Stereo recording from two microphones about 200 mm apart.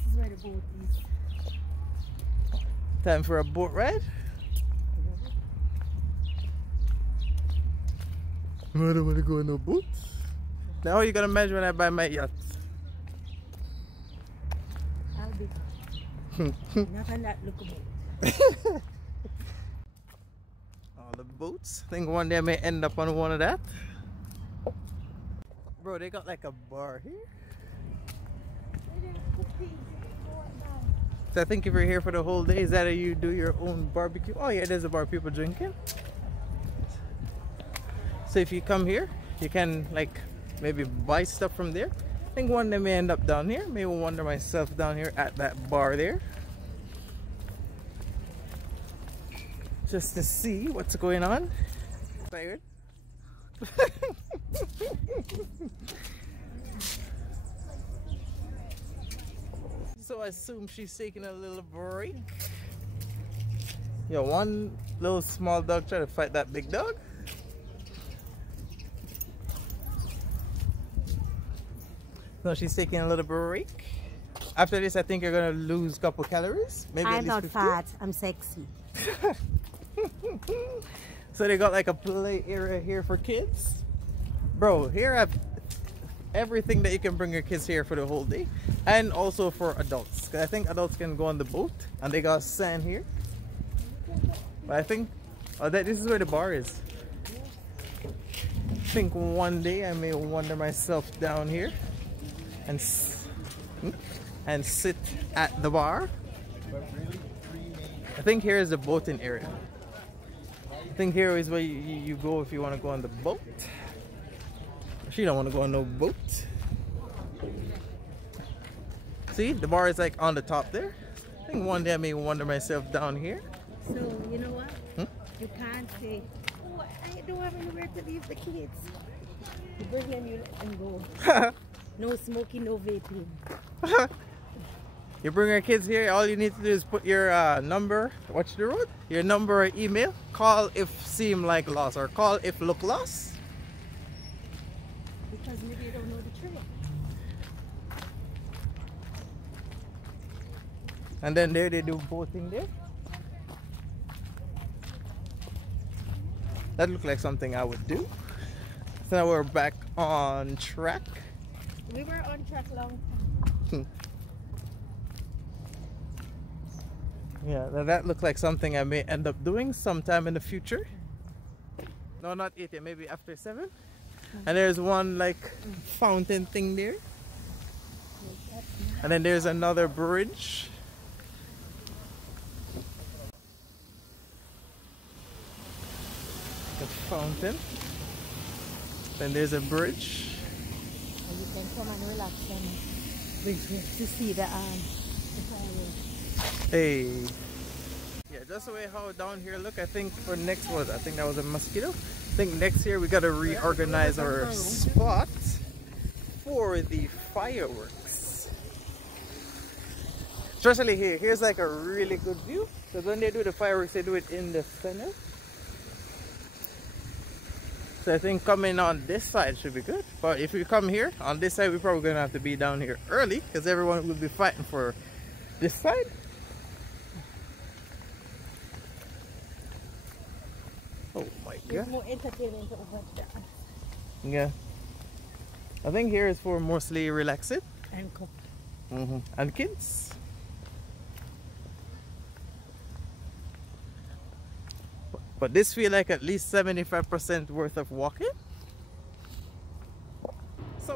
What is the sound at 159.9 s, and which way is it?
Speech, centre (ahead or behind).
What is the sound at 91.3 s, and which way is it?
Speech, 5° right (ahead or behind).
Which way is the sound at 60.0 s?
5° left (ahead or behind).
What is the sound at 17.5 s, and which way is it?
Speech, 35° left (ahead or behind).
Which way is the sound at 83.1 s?
25° left (ahead or behind).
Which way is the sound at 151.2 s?
Centre (ahead or behind).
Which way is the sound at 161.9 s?
50° left (ahead or behind).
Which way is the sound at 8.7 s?
15° right (ahead or behind).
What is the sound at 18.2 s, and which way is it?
Speech, 30° right (ahead or behind).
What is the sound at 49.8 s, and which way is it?
Speech, 10° right (ahead or behind).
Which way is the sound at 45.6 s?
10° right (ahead or behind).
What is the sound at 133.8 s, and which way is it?
Dog, centre (ahead or behind).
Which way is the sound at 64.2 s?
15° left (ahead or behind).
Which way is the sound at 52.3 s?
10° left (ahead or behind).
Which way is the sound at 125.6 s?
55° left (ahead or behind).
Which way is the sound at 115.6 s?
40° right (ahead or behind).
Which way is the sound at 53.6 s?
Centre (ahead or behind).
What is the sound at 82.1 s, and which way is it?
Speech, 10° left (ahead or behind).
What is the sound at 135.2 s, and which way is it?
Speech, 5° right (ahead or behind).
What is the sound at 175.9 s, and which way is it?
Speech, 40° right (ahead or behind).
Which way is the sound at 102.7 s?
10° right (ahead or behind).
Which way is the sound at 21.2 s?
Centre (ahead or behind).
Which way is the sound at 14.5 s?
20° left (ahead or behind).